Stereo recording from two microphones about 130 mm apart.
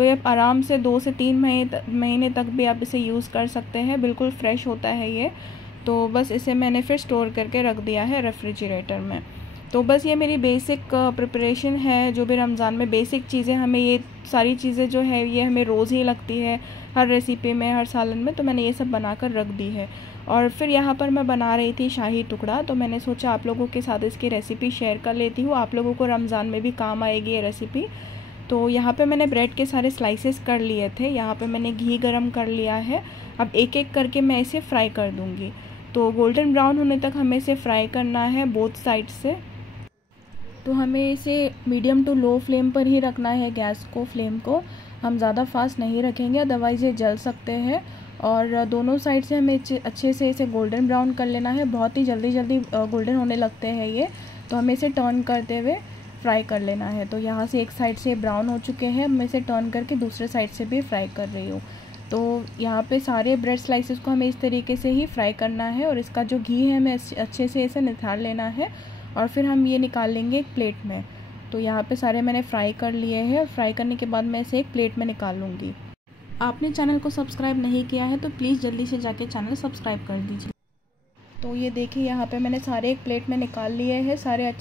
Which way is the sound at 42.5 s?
30° left (ahead or behind).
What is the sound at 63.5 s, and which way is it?
A woman's voice, 30° left (ahead or behind).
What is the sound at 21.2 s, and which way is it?
A woman's voice, 25° left (ahead or behind).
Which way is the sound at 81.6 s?
15° left (ahead or behind).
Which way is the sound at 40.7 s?
30° left (ahead or behind).